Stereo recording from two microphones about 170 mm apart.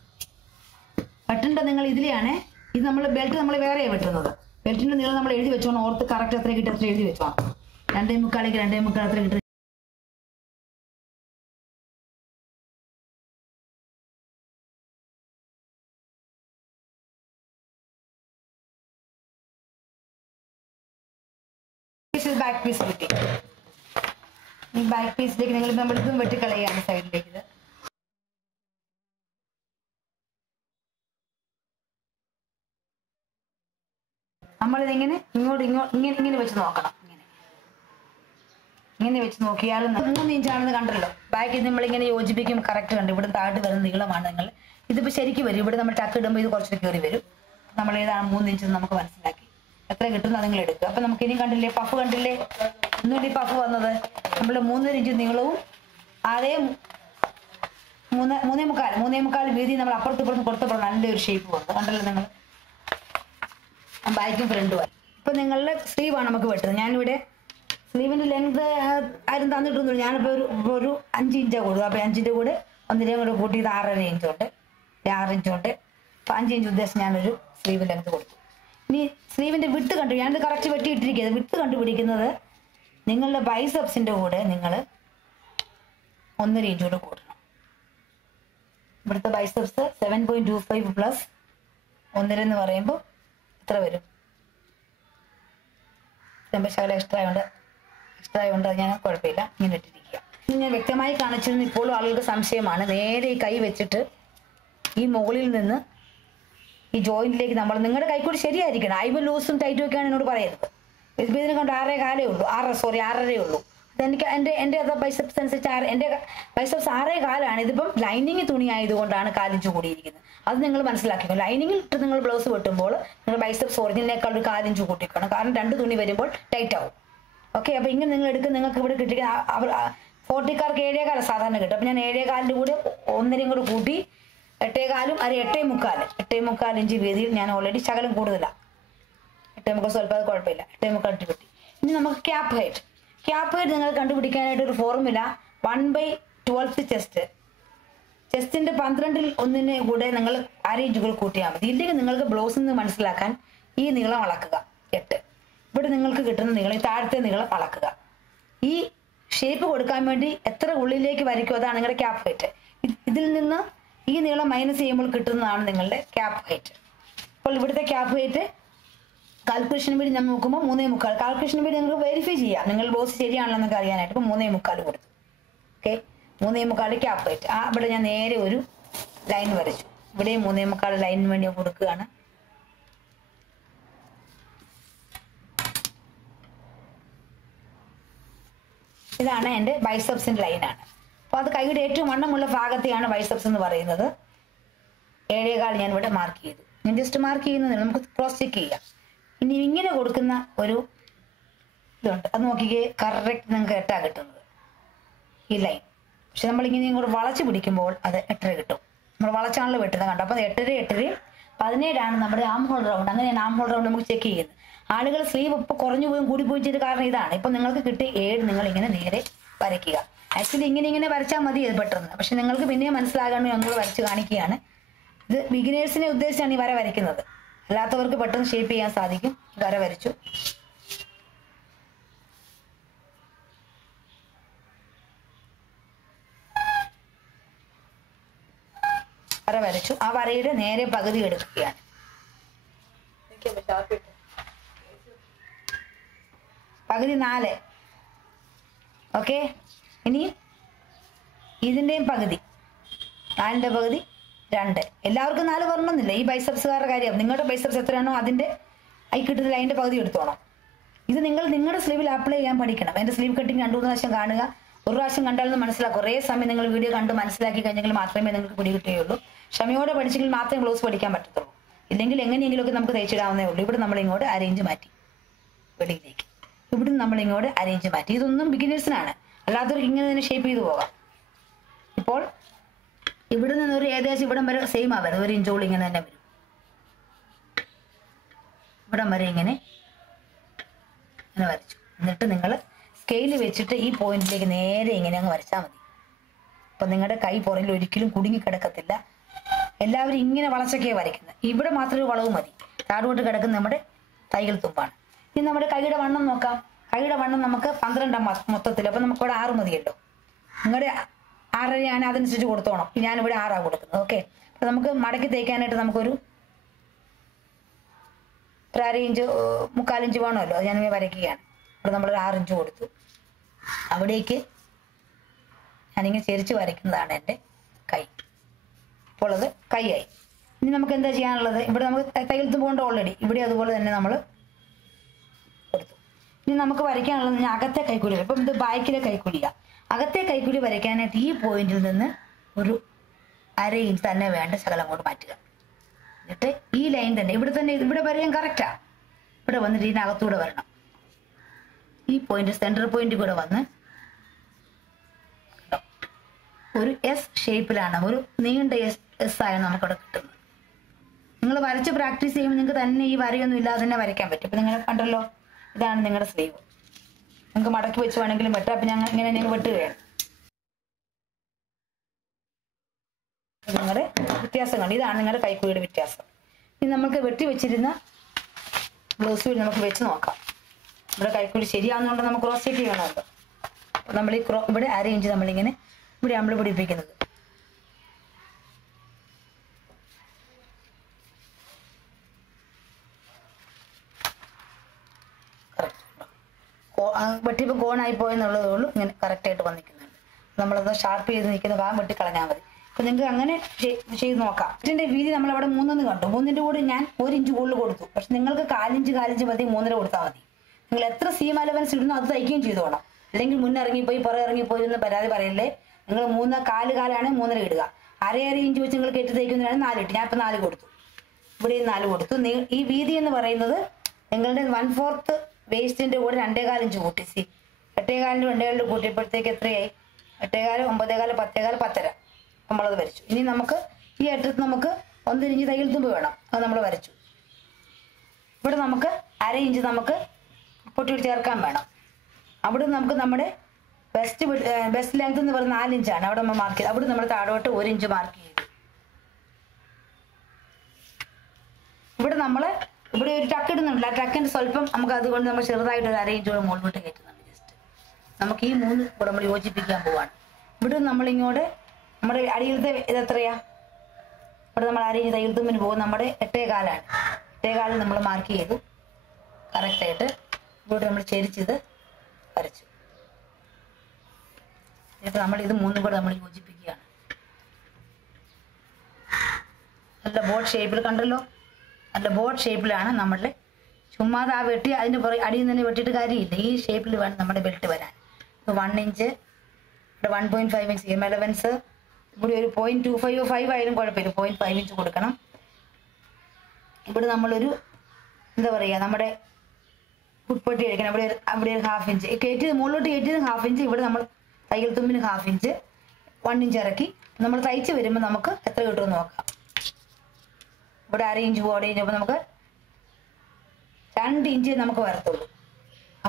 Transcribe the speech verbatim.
വെട്ടേണ്ടത് നിങ്ങൾ ഇതിലെയാണ്. ഇത് നമ്മൾ ബെൽറ്റ് നമ്മൾ വേറെയാണ് വെട്ടുന്നത്. ബെൽറ്റിന്റെ നീളം നമ്മൾ എഴുതി വെച്ചോണം. ഓർത്ത് കറക്റ്റ് എത്ര കിട്ടും അത്ര എഴുതി വെച്ചോണം. രണ്ടേ മുക്കാലേക്ക് രണ്ടേ മുക്കാൽ എത്ര കിട്ടും. ബാക്ക് പീസ് വെട്ടി ഈ ബാക്ക് പീസിലേക്ക് നിങ്ങൾ നമ്മൾ ഇതും വെട്ടിക്കളയാണ് സൈഡിലേക്ക്. ഇത് നമ്മളിതെങ്ങനെ ഇങ്ങോട്ട് ഇങ്ങോട്ട് ഇങ്ങനെ ഇങ്ങനെ വെച്ച് നോക്കണം. ഇങ്ങനെ ഇങ്ങനെ വെച്ച് നോക്കിയാൽ മൂന്ന് ഇഞ്ചാണെന്ന് കണ്ടല്ലോ. ബാക്കിൽ നമ്മളിങ്ങനെ യോജിപ്പിക്കും. കറക്റ്റ് കണ്ട് ഇവിടെ താഴോട്ട് വരുന്ന നീളമാണ് നിങ്ങൾ. ഇതിപ്പോൾ ശരിക്കും വരും. ഇവിടെ നമ്മൾ ടക്ക് ഇടുമ്പോൾ ഇത് കുറച്ചിട്ട് കയറി വരും. നമ്മൾ ഏതാണ് മൂന്ന് ഇഞ്ച് നമുക്ക് മനസ്സിലാക്കി എത്ര കിട്ടുന്ന നിങ്ങൾ എടുക്കുക. അപ്പൊ നമുക്ക് ഇനിയും കണ്ടില്ലേ പഫ് കണ്ടില്ലേ ഒന്നുകൂടി പഫ് വന്നത്. നമ്മൾ മൂന്നര ഇഞ്ച് നീളവും അതേ മൂന്ന് മൂന്നേ മുക്കാൽ മൂന്നേ മുക്കാൽ വീതി നമ്മൾ അപ്പുറത്ത് ഇപ്പുറത്ത് കൊടുത്തപ്പോൾ നല്ലൊരു ഷേപ്പ് വന്നു. കണ്ടല്ലോ നിങ്ങൾ ബാക്കും ഫ്രണ്ടും ആയി. ഇപ്പൊ നിങ്ങളുടെ സ്ലീവാണ് നമുക്ക് വെട്ടുന്നത്. ഞാനിവിടെ സ്ലീവിന്റെ ലെങ്ത് ആരും തന്നിട്ടൊന്നുമില്ല. ഞാനിപ്പോൾ ഒരു ഒരു അഞ്ച് ഇഞ്ചാണ് കൊടുക്കുക. അപ്പൊ അഞ്ചിന്റെ കൂടെ ഒന്നിനേയും കൂടെ കൂട്ടിയത് ആറര ഇഞ്ചുണ്ട് ആറ് ഇഞ്ചുണ്ട്. അപ്പൊ അഞ്ച് ഇഞ്ച് ഉദ്ദേശം ഞാനൊരു സ്ലീവ് ലെങ്ത് കൊടുത്തു. ഇനി സ്ലീവിന്റെ വിട്ട് കണ്ടു ഞാനത് കറക്റ്റ് വെട്ടിയിട്ടിരിക്കുന്നത്. വിട്ട് കണ്ടുപിടിക്കുന്നത് നിങ്ങളുടെ ബൈസെപ്സിന്റെ കൂടെ നിങ്ങൾ ഒന്നര ഇഞ്ച് കൂടെ കൂട്ടണം. ഇവിടുത്തെ biceps seven point two five plus ഒന്നര എന്ന് പറയുമ്പോൾ എത്ര വരും? ശകലം എക്സ്ട്രാ ഉണ്ട് എക്സ്ട്രാ ഉണ്ട് അത് ഞാൻ കുഴപ്പമില്ല ഇങ്ങനെ ഇട്ടിരിക്കുക. ഞാൻ വ്യക്തമായി കാണിച്ചിരുന്നു. ഇപ്പോഴും ആളുകൾക്ക് സംശയമാണ്. നേരെ ഈ കൈ വെച്ചിട്ട് ഈ മുകളിൽ നിന്ന് ഈ ജോയിന്റിലേക്ക് നമ്മൾ നിങ്ങളുടെ കൈക്കൂടി ശരിയായിരിക്കണം. അയവ് ലൂസും ടൈറ്റും ഒക്കെയാണ് എന്നോട് പറയുന്നത്. ഇതിനെ കൊണ്ട് ആറേ കാലേ ഉള്ളൂ ആറ് സോറി ആറരേ ഉള്ളൂ. അതെനിക്ക് എൻ്റെ എൻ്റെ അത് ബൈസെപ്സ് അനുസരിച്ച് ആറ് എൻ്റെ ബൈസെപ്സ് ആറേ കാലാണ്. ഇതിപ്പം ലൈനിങ് തുണി ആയതുകൊണ്ടാണ് കാലിഞ്ച് കൂടിയിരിക്കുന്നത്. അത് നിങ്ങൾ മനസ്സിലാക്കിക്കോ. ലൈനിങ്ങിൽ ഇട്ട് നിങ്ങൾ ബ്ലൗസ് വെട്ടുമ്പോൾ നിങ്ങൾ ബൈസെപ്സ് ഒറിജിനലിനേക്കാൾ ഒരു കാലിഞ്ച് കൂട്ടിക്കണം. കാരണം രണ്ട് തുണി വരുമ്പോൾ ടൈറ്റ് ആവും. ഓക്കെ അപ്പോൾ ഇങ്ങനെ നിങ്ങൾ എടുക്കും. നിങ്ങൾക്ക് ഇവിടെ കിട്ടിയ അവർ ഫോർട്ടിക്കാർക്ക് ഏഴേകാലം സാധാരണ കിട്ടും. അപ്പം ഞാൻ ഏഴേകാലിൻ്റെ കൂടെ ഒന്നരയും കൂടെ കൂട്ടി എട്ടേകാലും അര എട്ടേ മുക്കാല് എട്ടേ മുക്കാൽ ഇഞ്ച് വീതിയിൽ ഞാൻ ഓൾറെഡി ശകലം കൂടുതലാണ്. എട്ടേ മുക്കാൽ സ്വല്പം അത് കുഴപ്പമില്ല. എട്ടേ മുക്കാൽ ഇട്ട് കിട്ടി. ഇനി നമുക്ക് ക്യാപ്പ് ഹൈറ്റ് ക്യാപ്പ് ഹൈറ്റ് നിങ്ങൾ കണ്ടുപിടിക്കാനായിട്ട് ഒരു formula one by twelfth chest ചെസ്റ്റിന്റെ പന്ത്രണ്ടിൽ ഒന്നിനെ കൂടെ നിങ്ങൾ അര ഇഞ്ചുകൾ കൂട്ടിയാൽ മതി. ഇല്ലെങ്കിൽ നിങ്ങൾക്ക് ബ്ലൗസിൽ നിന്ന് മനസ്സിലാക്കാൻ ഈ നീളം അളക്കുക എട്ട്. ഇവിടെ നിങ്ങൾക്ക് കിട്ടുന്ന നീളം ഈ താഴത്തെ നീളം അളക്കുക. ഈ ഷേപ്പ് കൊടുക്കാൻ വേണ്ടി എത്ര ഉള്ളിലേക്ക് വരയ്ക്കും അതാണ് നിങ്ങളുടെ ക്യാപ്പ് ഹൈറ്റ്. ഇതിൽ നിന്ന് ഈ നീളം മൈനസ് ചെയ്യുമ്പോൾ കിട്ടുന്നതാണ് നിങ്ങളുടെ ക്യാപ്പ് ഹൈറ്റ്. അപ്പോൾ ഇവിടുത്തെ ക്യാപ്പ് ഹൈറ്റ് കാൽക്കുലേഷന് വേണ്ടി നമ്മൾ നോക്കുമ്പോൾ മൂന്നേ മുക്കാൽ കാൽക്കുലേഷന് വേണ്ടി നിങ്ങൾക്ക് വെരിഫൈ ചെയ്യാം. നിങ്ങൾ ബ്ലൗസ് ശരിയാണല്ലോ എന്നൊക്കെ അറിയാനായിട്ട്. ഇപ്പോൾ മൂന്നേ മുക്കാൽ കൊടുത്തു. ഓക്കെ മൂന്നേ മുക്കാൽ ക്യാപ്പ് ഹൈറ്റ്. ആ ഇവിടെ ഞാൻ നേരെ ഒരു ലൈൻ വരച്ചു. ഇവിടെയും മൂന്നേ മുക്കാൽ ലൈനിന് വേണ്ടി ഞാൻ കൊടുക്കുകയാണ്. ഇതാണ് എൻ്റെ ബൈസെപ്സിന്റെ ലൈനാണ്. അപ്പോൾ അത് കൈയുടെ ഏറ്റവും വണ്ണമുള്ള ഭാഗത്തെയാണ് ബൈസെപ്സ് എന്ന് പറയുന്നത്. ഏഴേകാൽ ഞാൻ ഇവിടെ മാർക്ക് ചെയ്തു. ഞാൻ ജസ്റ്റ് മാർക്ക് ചെയ്യുന്നതിന് നമുക്ക് ക്രോസ് ചെക്ക് ചെയ്യാം. ഇനി ഇങ്ങനെ കൊടുക്കുന്ന ഒരു ഇതുണ്ട്. അത് നോക്കിക്കേ കറക്റ്റ് നിങ്ങൾക്ക് എട്ടാ കിട്ടുന്നത് ഈ ലൈൻ. പക്ഷെ നമ്മളിങ്ങനെ ഇങ്ങോട്ട് വളച്ച് പിടിക്കുമ്പോൾ അത് എട്ടര കിട്ടും. നമ്മൾ വളച്ചാണല്ലോ വെട്ടുന്നത് കണ്ടോ. അപ്പോൾ എട്ടര എട്ടരയും പതിനേഴാണ് നമ്മുടെ ആം ഹോൾ റൗണ്ട്. അങ്ങനെയാണ് ആം ഹോൾ റൗണ്ട് നമുക്ക് ചെക്ക് ചെയ്യുന്നത്. ആളുകൾ സ്ലീവ് ഇപ്പോൾ കുറഞ്ഞു പോയും കൂടി പോയി ചെയ്ത കാരണം ഇതാണ്. ഇപ്പം നിങ്ങൾക്ക് കിട്ടി ഏഴ് നിങ്ങൾ ഇങ്ങനെ നേരെ വരയ്ക്കുക. ആക്ച്വലി ഇങ്ങനെ ഇങ്ങനെ വരച്ചാൽ മതി ഇത് പെട്ടെന്ന്. പക്ഷെ നിങ്ങൾക്ക് പിന്നെയും മനസ്സിലാകാൻ വേണ്ടി ഒന്നുകൂടെ വരച്ച് കാണിക്കുകയാണ്. ഇത് ബിഗിനേഴ്സിനെ ഉദ്ദേശിച്ചാണ് ഈ വര വരയ്ക്കുന്നത്. അല്ലാത്തവർക്ക് പെട്ടെന്ന് ഷേപ്പ് ചെയ്യാൻ സാധിക്കും. ഈ വര വരച്ചു. വര വരച്ചു. ആ വരയുടെ നേരെ പകുതി എടുക്കുകയാണ്. പകുതി നാല്. ഓക്കെ ഇനി ഇതിൻ്റെയും പകുതി നാലിൻ്റെ പകുതി രണ്ട്. എല്ലാവർക്കും നാല് വരണമെന്നില്ല. ഈ ബൈസെപ്സുകാരുടെ കാര്യം നിങ്ങളുടെ ബൈസെപ്സ് എത്രയാണോ അതിൻ്റെ ഈ കിട്ടുന്ന ലൈനിൻ്റെ പകുതി എടുത്തോണം. ഇത് നിങ്ങൾ നിങ്ങളുടെ സ്ലീവിൽ അപ്ലൈ ചെയ്യാൻ പഠിക്കണം. എൻ്റെ സ്ലീവ് കട്ടിങ് രണ്ടു മൂന്ന് പ്രാവശ്യം കാണുക. ഒരു പ്രാവശ്യം കണ്ടാലൊന്ന് മനസ്സിലാക്കും. കുറേ സമയം നിങ്ങൾ വീഡിയോ കണ്ട് മനസ്സിലാക്കി കഴിഞ്ഞെങ്കിൽ മാത്രമേ നിങ്ങൾക്ക് പിടി കിട്ടുകയുള്ളൂ. ക്ഷമയോടെ പഠിച്ചെങ്കിൽ മാത്രമേ ബ്ലൗസ് പഠിക്കാൻ പറ്റത്തുള്ളൂ. ഇല്ലെങ്കിൽ എങ്ങനെയെങ്കിലുമൊക്കെ നമുക്ക് തയ്ച്ചിടാവുന്നേ ഉള്ളൂ. ഇവിടെ നമ്മൾ ഇങ്ങോട്ട് അരേഞ്ച് മാറ്റി. വെളിയിലേക്ക്. ഇവിടുന്ന് നമ്മൾ ഇങ്ങോട്ട് അരേഞ്ച് മാറ്റി. ഇതൊന്നും ബിഗിനേഴ്സിനാണ്, അല്ലാത്തവർക്ക് ഇങ്ങനെ തന്നെ ഷേപ്പ് ചെയ്ത് പോകാം. ഇപ്പോൾ ഇവിടെ നിന്നൊരു ഏകദേശം ഇവിടം വരെ സെയിം ആ വരുന്നത്, ഒരു ഇഞ്ചോളം ഇങ്ങനെ തന്നെ വരും. ഇവിടം വരെ ഇങ്ങനെ ഇങ്ങനെ വരച്ചു. എന്നിട്ട് നിങ്ങൾ സ്കെയിൽ വെച്ചിട്ട് ഈ പോയിന്റിലേക്ക് നേരെ ഇങ്ങനെ അങ്ങ് വരച്ചാൽ മതി. അപ്പം നിങ്ങളുടെ കൈ പുറകിൽ ഒരിക്കലും കുടുങ്ങിക്കിടക്കത്തില്ല. എല്ലാവരും ഇങ്ങനെ വളച്ചൊക്കെയാണ് വരയ്ക്കുന്നത്. ഇവിടെ മാത്രം ഒരു വളവ് മതി. താഴോട്ട് കിടക്കുന്ന നമ്മുടെ തൈകൾ തുമ്പാണ്. ഇനി നമ്മുടെ കൈയുടെ വണ്ണം നോക്കാം. കൈയുടെ വണ്ണം നമുക്ക് പന്ത്രണ്ടാം മൊത്തത്തിൽ. അപ്പം നമുക്കിവിടെ ആറ് മതിയല്ലോ. നിങ്ങളുടെ ആറരയാണ്, അതനുസരിച്ച് കൊടുത്തോണം. ഞാനിവിടെ ആറാണ് കൊടുക്കുന്നത്. ഓക്കെ, അപ്പം നമുക്ക് മടക്കി തേക്കാനായിട്ട് നമുക്കൊരു ഒരു അര ഇഞ്ച് മുക്കാലിഞ്ച് വേണമല്ലോ. അത് ഞാനിങ്ങനെ വരയ്ക്കുകയാണ്. ഇവിടെ നമ്മളൊരു ആറിഞ്ച് കൊടുത്തു. അവിടേക്ക് ഞാനിങ്ങനെ ചെരിച്ച് വരയ്ക്കുന്നതാണ് എൻ്റെ കൈ. അപ്പോൾ അത് കൈയായി. ഇനി നമുക്ക് എന്താ ചെയ്യാനുള്ളത്? ഇവിടെ നമുക്ക് തയ്യൽത്ത് പോകേണ്ട ഓൾറെഡി. ഇവിടെ അതുപോലെ തന്നെ നമ്മൾ കൊടുത്തു. ഇനി നമുക്ക് വരയ്ക്കാനുള്ളത് ഞാൻ അകത്തെ കൈക്കുഴി. ഇപ്പം ഇത് ബാക്കിലെ കൈക്കുഴിയാണ്. അകത്തെ കൈക്കുഴി വരയ്ക്കാനായിട്ട് ഈ പോയിന്റിൽ നിന്ന് ഒരു അര ഇഞ്ച് തന്നെ വേണ്ട ശകലം കൊണ്ട് മാറ്റുക. എന്നിട്ട് ഈ ലൈൻ തന്നെ ഇവിടെ തന്നെ ഇവിടെ വരയാൻ കറക്റ്റാ. ഇവിടെ വന്നിട്ട് ഇതിനകത്തൂടെ വരണം. ഈ പോയിന്റ് സെൻട്രൽ പോയിന്റ് കൂടെ വന്ന് ഒരു എസ് ഷേപ്പിലാണ്, ഒരു നീണ്ട എസ് എസ് ആണ് നമുക്കവിടെ കിട്ടുന്നത്. നിങ്ങൾ വരച്ച് പ്രാക്ടീസ് ചെയ്യുമ്പോൾ നിങ്ങൾക്ക് തന്നെ ഈ വരയൊന്നും ഇല്ലാതെ തന്നെ വരയ്ക്കാൻ പറ്റും. ഇപ്പം നിങ്ങൾ കണ്ടല്ലോ, ഇതാണ് നിങ്ങളുടെ സ്ലീവ്. നിങ്ങൾക്ക് മടക്കി വെച്ച് വേണമെങ്കിലും വെട്ടാം. അപ്പം ഞങ്ങൾ ഇങ്ങനെ ഞങ്ങൾ വെട്ടുകയാണ്. നിങ്ങളുടെ വ്യത്യാസം കണ്ട് ഇതാണ് നിങ്ങളുടെ കൈക്കുഴിയുടെ വ്യത്യാസം. ഇനി നമുക്ക് വെട്ടി വെച്ചിരുന്ന ബ്ലൗസ് നമുക്ക് വെച്ച് നോക്കാം. ഇവിടെ കൈക്കുഴി ശരിയാകുന്നതുകൊണ്ട് നമുക്ക് ക്രോസ് ചെക്ക് ചെയ്യണമല്ലോ. അപ്പം നമ്മൾ ഈ ക്രോ ഇവിടെ അര ഇഞ്ച് നമ്മളിങ്ങനെ ഇവിടെ നമ്മൾ പിടിപ്പിക്കുന്നത്. വെട്ടിപ്പോൾ കോണായി പോയെന്നുള്ളതേ ഉള്ളൂ. ഇങ്ങനെ കറക്റ്റായിട്ട് വന്നിരിക്കുന്നുണ്ട്. നമ്മളത് ഷാർപ്പ് ചെയ്ത് നിൽക്കുന്ന ഭാഗം വെട്ടി കളഞ്ഞാൽ മതി. അപ്പം നിങ്ങൾക്ക് അങ്ങനെ ചെയ്ത് നോക്കാം. ഇതിൻ്റെ വീതി നമ്മളവിടെ മൂന്നൊന്ന് കണ്ടു. മൂന്നിൻ്റെ കൂടെ ഞാൻ ഒരു ഇഞ്ച് കൂടുതൽ കൊടുത്തു. പക്ഷെ നിങ്ങൾക്ക് കാലിഞ്ച് കാലിഞ്ച് മതി, മൂന്നര കൊടുത്താൽ മതി. നിങ്ങൾ എത്ര സീം അലവൻസ് ഇടുന്നോ അത് തയ്ക്കുകയും ചെയ്തോണം. അല്ലെങ്കിൽ മുന്നിറങ്ങിപ്പോയി പുറം ഇറങ്ങിപ്പോയി എന്ന് പരാതി പറയല്ലേ. നിങ്ങൾ മൂന്ന് കാല് കാലാണെങ്കിൽ മൂന്നര ഇടുക. അര അര ഇഞ്ച് വെച്ച് നിങ്ങൾ കെട്ടി തയ്ക്കുന്നതിനാണ് നാലിട്ട്. ഞാൻ ഇപ്പം നാല് കൊടുത്തു. ഇവിടെ നാല് കൊടുത്തു. ഈ വീതി എന്ന് പറയുന്നത് നിങ്ങളുടെ വൺ ഫോർത്ത് വേസ്റ്റിൻ്റെ കൂടെ രണ്ടേകാലിഞ്ച് കൂട്ടി. സി എട്ടേകാലിൻ്റെ രണ്ടേകാലിൽ കൂട്ടിയപ്പോഴത്തേക്ക് എത്രയായി? എട്ടേകാല് ഒമ്പതേകാല് പത്തേകാല് പത്തര നമ്മളത് വരച്ചു. ഇനി നമുക്ക് ഈ അറ്റത്ത് നമുക്ക് ഒന്നര ഇഞ്ച് തയ്യൽ തുമ്പ് വേണം. അത് നമ്മൾ വരച്ചു. ഇവിടെ നമുക്ക് അര ഇഞ്ച് നമുക്ക് പൊട്ടി ചേർക്കാൻ വേണം. അവിടെ നമുക്ക് നമ്മുടെ ബെസ്റ്റ് ബെസ്റ്റ് ലെങ്ത് എന്ന് പറയുന്നത് നാലിഞ്ചാണ്. അവിടെ നമ്മൾ മാർക്ക് ചെയ്ത് അവിടെ നമ്മൾ താഴോട്ട് ഒരു ഇഞ്ച് മാർക്ക് ചെയ്തു. ഇവിടെ നമ്മൾ ഇവിടെ ഒരു ടക്ക് ഇടുന്നുണ്ട്. ആ ടക്കിൻ്റെ സ്വല്പം നമുക്ക് അതുകൊണ്ട് നമ്മൾ ചെറുതായിട്ട് ഒരു അര ഇഞ്ചോടെ മുകളിലോട്ട് കയറ്റുന്നുണ്ട്. ജസ്റ്റ് നമുക്ക് ഈ മൂന്ന് കൂടെ നമ്മൾ യോജിപ്പിക്കാൻ പോവാണ്. ഇവിടെ നമ്മളിങ്ങോട്ട് നമ്മുടെ അടിയിലത്തെ ഇത് എത്രയാ? ഇവിടെ നമ്മൾ അര ഇഞ്ച് തയ്യൽ തുമ്പിന് പോകും. നമ്മുടെ എട്ടേകാലാണ്. എട്ടേകാലിൽ നമ്മൾ മാർക്ക് ചെയ്തു കറക്റ്റായിട്ട്. ഇവിടെ നമ്മൾ ചെരിച്ചത് വരച്ചു. എന്നിട്ട് നമ്മൾ ഇത് മൂന്നും കൂടെ നമ്മൾ യോജിപ്പിക്കുകയാണ്. നല്ല ബോട്ട് ഷേപ്പിൽ കണ്ടല്ലോ. നല്ല ബോട്ട് ഷേപ്പിലാണ് നമ്മളുടെ. ചുമ്മാതെ ആ വെട്ടി അതിൻ്റെ പുറകെ അടിയിൽ നിന്ന് വെട്ടിയിട്ട് കാര്യമില്ല. ഈ ഷേപ്പിൽ വേണം നമ്മുടെ ബെൽറ്റ് വരാൻ. ഇപ്പോൾ വൺ ഇഞ്ച് ഇവിടെ one point five inch seam allowance. ഇവിടെ ഒരു പോയിന്റ് ടു ഫൈവ് ഫൈവ് ആയാലും കുഴപ്പമില്ല. പോയിന്റ് ഫൈവ് ഇഞ്ച് കൊടുക്കണം. ഇവിടെ നമ്മളൊരു എന്താ പറയുക നമ്മുടെ കുട്ട്പട്ടി അടിക്കണം. ഇവിടെ അവിടെ ഒരു ഹാഫ് ഇഞ്ച് കയറ്റിയത് മുകളിലോട്ട് കയറ്റിയത് ഹാഫ് ഇഞ്ച്. ഇവിടെ നമ്മൾ തയ്യൽ തുമ്പിന് ഹാഫ് ഇഞ്ച് വൺ ഇഞ്ച് ഇറക്കി നമ്മൾ തയ്ച്ച് വരുമ്പോൾ നമുക്ക് എത്ര കിട്ടുമെന്ന് നോക്കാം. ഇവിടെ അര ഇഞ്ച് പോടെ ഇഞ്ചപ്പോൾ നമുക്ക് രണ്ട് ഇഞ്ച് നമുക്ക് വരത്തുള്ളൂ. ആ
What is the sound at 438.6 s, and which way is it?
A woman's voice, 5° right (ahead or behind).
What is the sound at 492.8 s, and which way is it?
Speech, 5° right (ahead or behind).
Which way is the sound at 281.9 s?
5° right (ahead or behind).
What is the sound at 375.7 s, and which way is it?
Speech, 5° right (ahead or behind).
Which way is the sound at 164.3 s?
5° right (ahead or behind).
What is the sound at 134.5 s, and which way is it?
A woman's voice, 10° right (ahead or behind).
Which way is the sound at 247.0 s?
10° right (ahead or behind).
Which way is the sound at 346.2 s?
5° left (ahead or behind).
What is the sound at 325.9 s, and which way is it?
A woman's voice, 10° right (ahead or behind).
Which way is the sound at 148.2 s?
10° right (ahead or behind).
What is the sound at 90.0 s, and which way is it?
A woman's voice, 25° left (ahead or behind).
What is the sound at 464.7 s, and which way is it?
Speech, 10° right (ahead or behind).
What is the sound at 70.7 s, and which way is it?
A woman's voice, 10° left (ahead or behind).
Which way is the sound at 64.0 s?
5° left (ahead or behind).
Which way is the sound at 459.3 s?
10° right (ahead or behind).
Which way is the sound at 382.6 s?
10° right (ahead or behind).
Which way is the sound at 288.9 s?
10° left (ahead or behind).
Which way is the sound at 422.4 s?
5° right (ahead or behind).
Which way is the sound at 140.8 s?
5° right (ahead or behind).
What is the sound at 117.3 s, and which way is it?
A woman's voice, 5° right (ahead or behind).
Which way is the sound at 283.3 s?
10° left (ahead or behind).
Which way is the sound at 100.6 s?
15° right (ahead or behind).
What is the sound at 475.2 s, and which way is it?
A woman's voice, 15° right (ahead or behind).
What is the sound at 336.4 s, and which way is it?
A woman's voice, centre (ahead or behind).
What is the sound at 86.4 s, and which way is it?
A woman's voice, centre (ahead or behind).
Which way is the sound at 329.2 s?
5° right (ahead or behind).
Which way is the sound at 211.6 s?
Centre (ahead or behind).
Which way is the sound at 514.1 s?
15° right (ahead or behind).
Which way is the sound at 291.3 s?
10° left (ahead or behind).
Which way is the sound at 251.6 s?
Centre (ahead or behind).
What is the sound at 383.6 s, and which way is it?
Speech, centre (ahead or behind).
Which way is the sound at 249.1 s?
Centre (ahead or behind).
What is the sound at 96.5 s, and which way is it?
A woman's voice, 5° right (ahead or behind).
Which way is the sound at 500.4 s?
10° right (ahead or behind).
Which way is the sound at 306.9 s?
20° left (ahead or behind).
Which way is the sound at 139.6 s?
10° right (ahead or behind).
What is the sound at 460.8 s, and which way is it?
Speech, 10° right (ahead or behind).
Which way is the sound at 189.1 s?
5° right (ahead or behind).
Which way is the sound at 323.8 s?
10° right (ahead or behind).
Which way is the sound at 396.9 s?
15° right (ahead or behind).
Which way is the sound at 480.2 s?
5° right (ahead or behind).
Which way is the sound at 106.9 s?
10° right (ahead or behind).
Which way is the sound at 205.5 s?
Centre (ahead or behind).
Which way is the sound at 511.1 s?
15° right (ahead or behind).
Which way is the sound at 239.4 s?
5° right (ahead or behind).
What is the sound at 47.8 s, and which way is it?
Speech, 5° right (ahead or behind).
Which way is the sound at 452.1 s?
5° right (ahead or behind).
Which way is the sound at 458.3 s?
Centre (ahead or behind).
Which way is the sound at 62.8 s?
Centre (ahead or behind).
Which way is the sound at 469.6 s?
15° right (ahead or behind).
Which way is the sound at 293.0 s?
5° right (ahead or behind).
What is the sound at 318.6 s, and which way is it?
A woman's voice, 5° right (ahead or behind).